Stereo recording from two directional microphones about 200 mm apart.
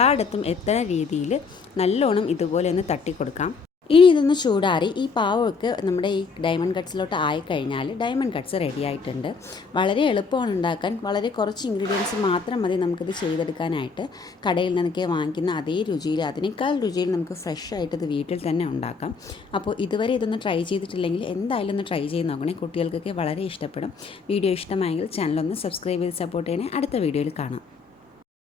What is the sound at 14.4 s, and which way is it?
Speech, 25° left (ahead or behind).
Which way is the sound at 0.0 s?
30° left (ahead or behind).